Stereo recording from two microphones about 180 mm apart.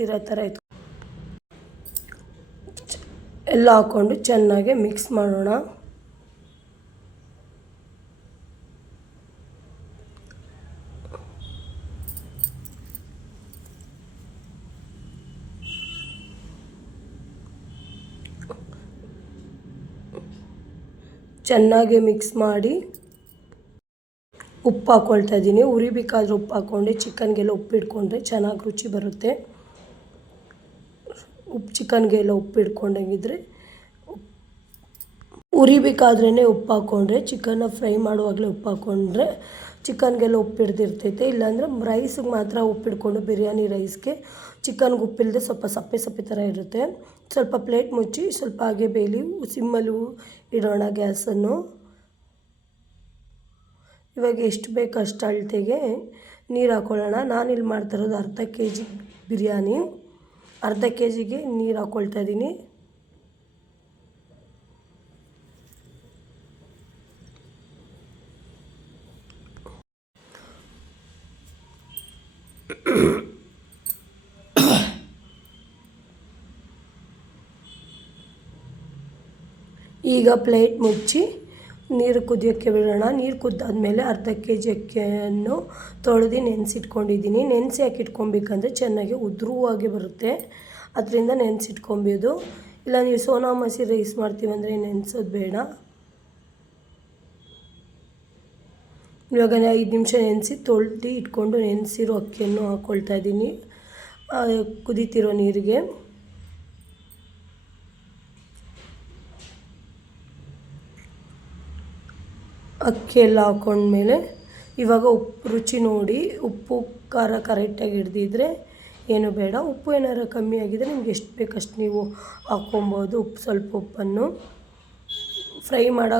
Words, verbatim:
ಇರೋ ಥರ ಇತ್ತು ಎಲ್ಲ ಹಾಕ್ಕೊಂಡು ಚೆನ್ನಾಗಿ ಮಿಕ್ಸ್ ಮಾಡೋಣ. ಚೆನ್ನಾಗಿ ಮಿಕ್ಸ್ ಮಾಡಿ ಉಪ್ಪು ಹಾಕ್ಕೊಳ್ತಾ ಇದ್ದೀನಿ. ಉರಿಬೇಕಾದ್ರೆ ಉಪ್ಪು ಹಾಕ್ಕೊಂಡೆ ಚಿಕನ್ಗೆಲ್ಲ ಉಪ್ಪು ಇಟ್ಕೊಂಡ್ರೆ ಚೆನ್ನಾಗಿ ರುಚಿ ಬರುತ್ತೆ. ಉಪ್ಪು ಚಿಕನ್ಗೆಲ್ಲ ಉಪ್ಪು ಇಟ್ಕೊಂಡಂಗಿದ್ರೆ ಉರಿಬೇಕಾದ್ರೇ ಉಪ್ಪು ಹಾಕ್ಕೊಂಡ್ರೆ ಚಿಕನ್ನ ಫ್ರೈ ಮಾಡುವಾಗಲೇ ಉಪ್ಪು ಹಾಕ್ಕೊಂಡ್ರೆ ಚಿಕನ್ಗೆಲ್ಲ ಉಪ್ಪು ಹಿಡ್ದಿರ್ತೈತೆ. ಇಲ್ಲಾಂದರೆ ರೈಸಿಗೆ ಮಾತ್ರ ಉಪ್ಪು ಇಟ್ಕೊಂಡು ಬಿರಿಯಾನಿ ರೈಸ್ಗೆ ಚಿಕನ್ಗೆ ಉಪ್ಪಿಲ್ಲದೆ ಸ್ವಲ್ಪ ಸಪ್ಪೆ ಸಪ್ಪೆ ಥರ ಇರುತ್ತೆ. ಸ್ವಲ್ಪ ಪ್ಲೇಟ್ ಮುಚ್ಚಿ ಸ್ವಲ್ಪ ಹಾಗೆ ಬೇಯಲಿ ಸಿಮ್ಮಲ್ಲಿ ಇಡೋಣ ಗ್ಯಾಸನ್ನು. ಇವಾಗ ಎಷ್ಟು ಬೇಕು ಅಷ್ಟು ಅಳತೆಗೆ ನೀರು ಹಾಕ್ಕೊಳ್ಳೋಣ. ನಾನಿಲ್ಲಿ ಮಾಡ್ತಾಯಿರೋದು ಅರ್ಧ ಕೆ ಜಿ ಬಿರಿಯಾನಿ, ಅರ್ಧ ಕೆ ಜಿಗೆ ನೀರು ಹಾಕ್ಕೊಳ್ತಾ ಇದ್ದೀನಿ. ಈಗ ಪ್ಲೇಟ್ ಮುಚ್ಚಿ ನೀರು ಕುದಿಯೋಕ್ಕೆ ಬಿಡೋಣ. ನೀರು ಕುದ್ದಾದ್ಮೇಲೆ ಅರ್ಧ ಕೆ ಜಿ ಅಕ್ಕಿಯನ್ನು ತೊಳೆದು ನೆನೆಸಿಟ್ಕೊಂಡಿದ್ದೀನಿ. ನೆನೆಸಿ ಹಾಕಿ ಇಟ್ಕೊಬೇಕಂದ್ರೆ ಚೆನ್ನಾಗಿ ಉದುರುವಾಗಿ ಬರುತ್ತೆ, ಅದರಿಂದ ನೆನೆಸಿಟ್ಕೊಬೋದು. ಇಲ್ಲ ನೀವು ಸೋನಾ ಮಸೂರಿ ರೈಸ್ ಮಾಡ್ತೀವಂದರೆ ನೆನೆಸೋದು ಬೇಡ. ಇವಾಗ ಐದು ನಿಮಿಷ ನೆನೆಸಿ ತೊಳೆದು ಇಟ್ಕೊಂಡು ನೆನೆಸಿರೋ ಅಕ್ಕಿಯನ್ನು ಹಾಕ್ಕೊಳ್ತಾ ಇದ್ದೀನಿ ಕುದೀತಿರೋ ನೀರಿಗೆ. ಅಕ್ಕಿ ಎಲ್ಲ ಹಾಕ್ಕೊಂಡ್ಮೇಲೆ ಇವಾಗ ಉಪ್ಪು ರುಚಿ ನೋಡಿ, ಉಪ್ಪು ಖಾರ ಕರೆಕ್ಟಾಗಿ ಹಿಡ್ದಿದ್ರೆ ಏನು ಬೇಡ. ಉಪ್ಪು ಏನಾರು ಕಮ್ಮಿ ಆಗಿದ್ರೆ ನಿಮ್ಗೆ ಎಷ್ಟು ಬೇಕಷ್ಟು ನೀವು ಹಾಕ್ಕೊಬೋದು. ಉಪ್ಪು ಸ್ವಲ್ಪ ಉಪ್ಪನ್ನು ಫ್ರೈ ಮಾಡೋ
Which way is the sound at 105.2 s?
15° right (ahead or behind).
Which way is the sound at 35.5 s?
25° right (ahead or behind).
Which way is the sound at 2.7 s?
15° right (ahead or behind).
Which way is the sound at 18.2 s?
20° right (ahead or behind).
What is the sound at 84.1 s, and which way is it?
Speech, 15° right (ahead or behind).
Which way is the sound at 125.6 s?
15° right (ahead or behind).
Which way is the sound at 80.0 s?
20° right (ahead or behind).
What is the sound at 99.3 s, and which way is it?
Speech, 15° right (ahead or behind).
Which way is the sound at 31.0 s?
15° right (ahead or behind).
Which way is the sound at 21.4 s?
15° right (ahead or behind).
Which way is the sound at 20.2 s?
10° right (ahead or behind).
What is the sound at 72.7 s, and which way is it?
A woman's voice, 15° right (ahead or behind).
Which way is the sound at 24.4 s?
15° right (ahead or behind).